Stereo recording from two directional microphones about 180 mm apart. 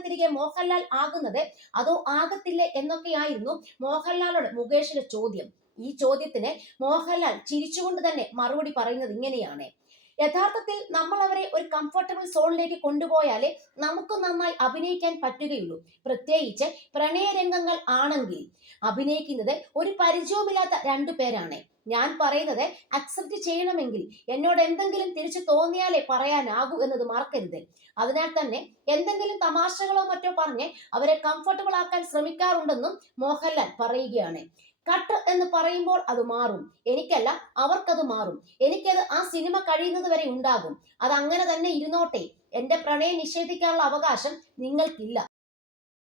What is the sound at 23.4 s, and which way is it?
A woman's voice, 35° right (ahead or behind).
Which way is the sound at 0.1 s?
30° right (ahead or behind).